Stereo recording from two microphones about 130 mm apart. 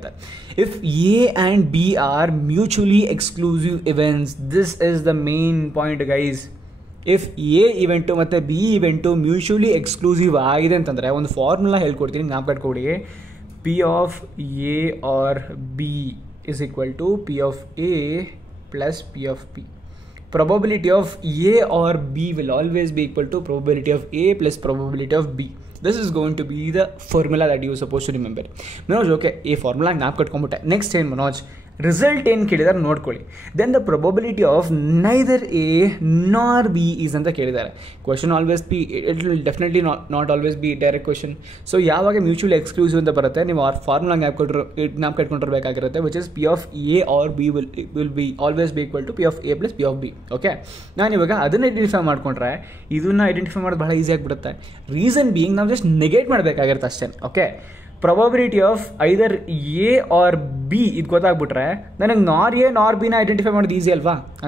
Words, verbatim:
If A and B are mutually exclusive events, this is the main point guys. If A event ಮತ್ತು B event mutually exclusive ಆಗಿದೆ ಅಂತಂದರೆ ಒಂದು formula ಹೇಳ್ಕೊಡ್ತೀನಿ, ಜ್ಞಾಪಕಟ್ಕೊಡಿ. P of A or B is equal to P of A plus P of B. Probability of A or B will always be equal to probability of A plus probability of B. This is going to be the formula that you are supposed to remember. Manoj, okay, a formula ಜ್ಞಾಪಕಟ್ಕೊಂಡ್ಬಿಟ್ಟೆ. Next ಏನು Manoj, result ಏನು ಕೇಳಿದಾರೆ ನೋಡ್ಕೊಳ್ಳಿ. Then the probability of neither A ನಾರ್ B is ಅಂತ ಕೇಳಿದ್ದಾರೆ. Question always B it will definitely not not always B direct question. So ಯಾವಾಗ mutually exclusive ಅಂತ ಬರುತ್ತೆ, ನೀವು ಆ formula ಜ್ಞಾಪಕಟ್ರು ಜ್ಞಾಪಕಟ್ಕೊಂಡಿರಬೇಕಾಗಿರುತ್ತೆ, which is P of A R B will will be always B equal to P of A plus P of B. Okay, ನಾನು ಇವಾಗ ಅದನ್ನು identify ಮಾಡ್ಕೊಂಡ್ರೆ ಇದನ್ನು ಐಡೆಂಟಿಫೈ ಮಾಡೋದು ಬಹಳ ಈಸಿ ಆಗಿಬಿಡುತ್ತೆ. ರೀಸನ್ ಬೀಯಿಂಗ್ ನಾವು ಜಸ್ಟ್ ನೆಗೆಟ್ ಮಾಡಬೇಕಾಗಿರುತ್ತೆ ಅಷ್ಟೇ. Okay, probability of either A R B ಇದು ಗೊತ್ತಾಗ್ಬಿಟ್ರೆ ನನಗೆ ನಾರ್ ಎ ನಾರ್ ಬಿನ ಐಡೆಂಟಿಫೈ ಮಾಡೋದು ಈಸಿ ಅಲ್ವಾ.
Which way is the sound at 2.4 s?
50° right (ahead or behind).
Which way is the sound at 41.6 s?
35° right (ahead or behind).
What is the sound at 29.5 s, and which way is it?
Speech, 65° right (ahead or behind).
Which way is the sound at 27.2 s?
60° right (ahead or behind).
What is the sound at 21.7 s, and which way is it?
Speech, 55° right (ahead or behind).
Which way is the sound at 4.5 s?
25° right (ahead or behind).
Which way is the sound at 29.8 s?
45° right (ahead or behind).